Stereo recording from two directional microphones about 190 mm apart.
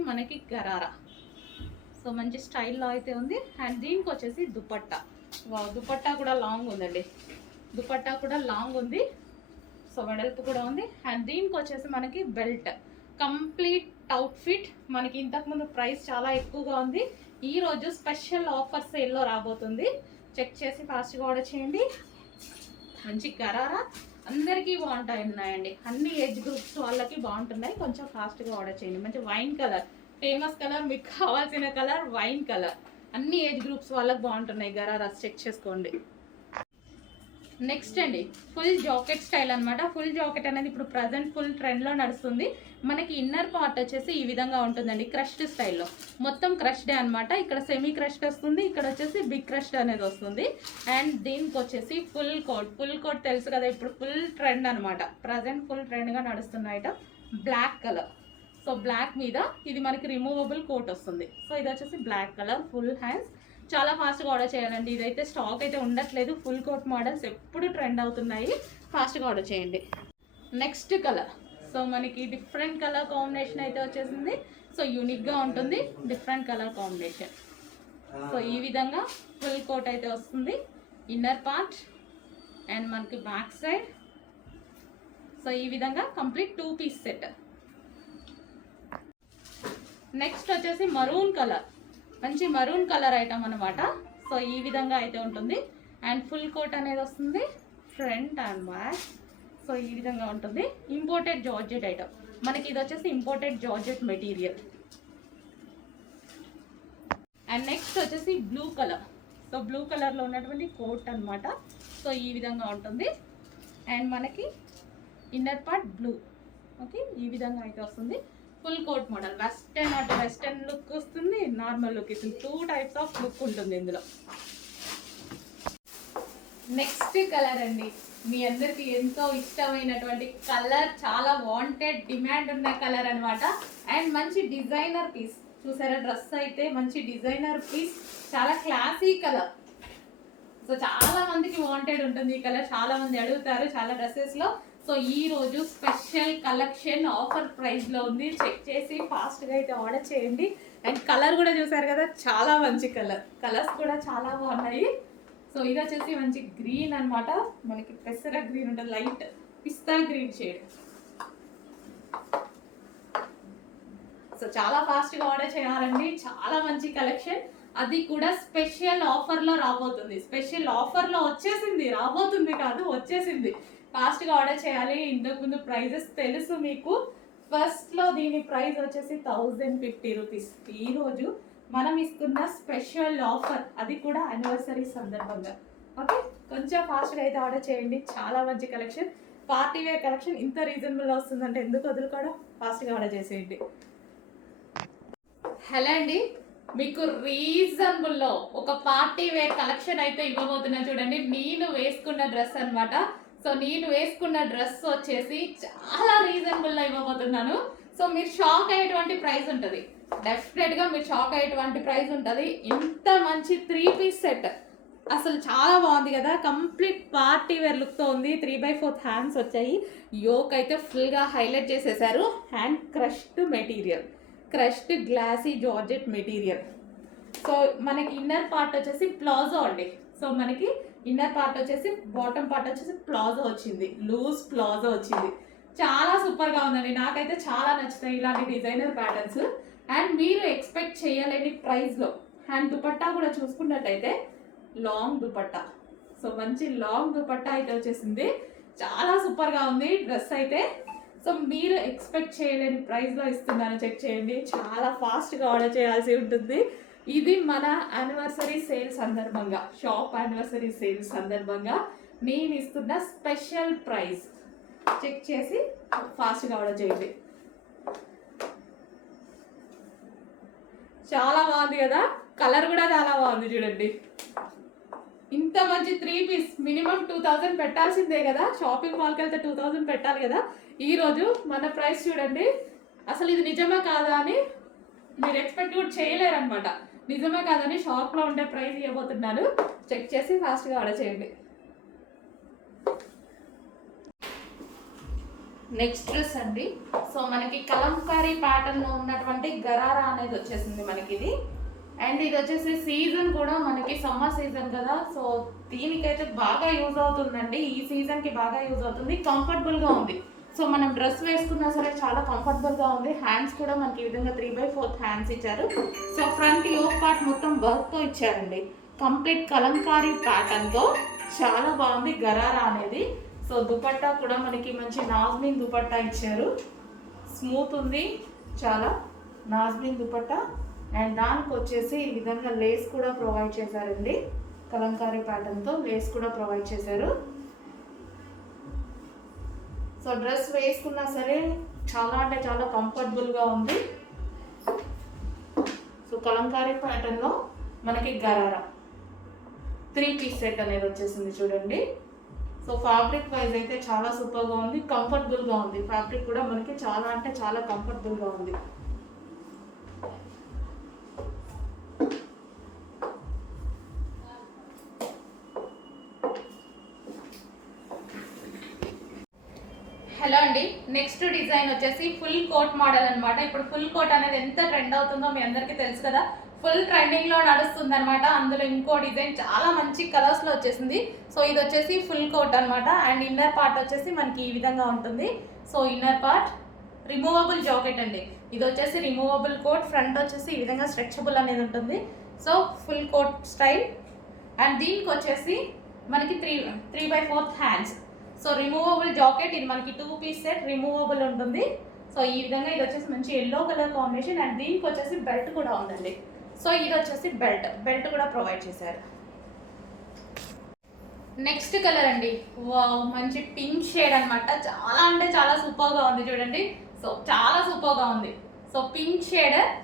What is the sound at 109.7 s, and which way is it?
A woman's voice, 15° left (ahead or behind).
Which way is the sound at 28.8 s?
20° left (ahead or behind).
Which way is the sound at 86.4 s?
15° left (ahead or behind).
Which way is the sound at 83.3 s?
15° left (ahead or behind).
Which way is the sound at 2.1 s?
20° left (ahead or behind).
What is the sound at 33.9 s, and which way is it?
A woman's voice, 25° left (ahead or behind).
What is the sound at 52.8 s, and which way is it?
A woman's voice, 20° left (ahead or behind).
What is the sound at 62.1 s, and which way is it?
A woman's voice, 20° left (ahead or behind).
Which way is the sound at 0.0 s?
20° left (ahead or behind).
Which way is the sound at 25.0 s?
15° left (ahead or behind).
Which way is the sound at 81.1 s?
15° left (ahead or behind).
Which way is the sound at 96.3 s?
15° left (ahead or behind).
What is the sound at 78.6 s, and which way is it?
A woman's voice, 15° left (ahead or behind).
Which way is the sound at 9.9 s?
25° left (ahead or behind).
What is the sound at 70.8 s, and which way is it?
A woman's voice, 20° left (ahead or behind).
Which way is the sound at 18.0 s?
20° left (ahead or behind).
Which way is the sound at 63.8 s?
20° left (ahead or behind).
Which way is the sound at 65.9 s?
20° left (ahead or behind).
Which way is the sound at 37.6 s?
20° left (ahead or behind).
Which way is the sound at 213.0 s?
20° left (ahead or behind).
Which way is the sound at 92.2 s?
20° left (ahead or behind).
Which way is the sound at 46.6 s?
20° left (ahead or behind).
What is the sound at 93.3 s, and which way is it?
A woman's voice, 15° left (ahead or behind).